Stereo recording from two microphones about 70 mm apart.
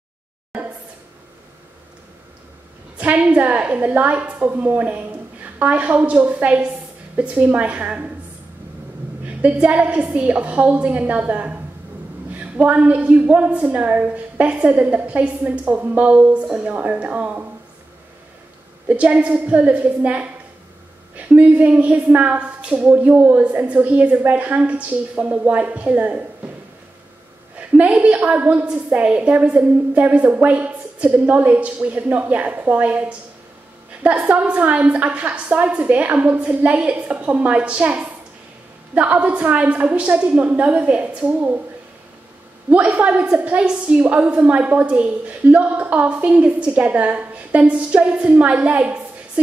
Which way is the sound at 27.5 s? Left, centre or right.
Centre.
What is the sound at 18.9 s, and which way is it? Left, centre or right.
A woman's voice, centre.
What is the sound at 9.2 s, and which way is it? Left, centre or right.
A woman's voice, centre.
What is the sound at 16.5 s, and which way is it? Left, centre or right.
A woman's voice, centre.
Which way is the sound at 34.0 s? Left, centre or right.
Centre.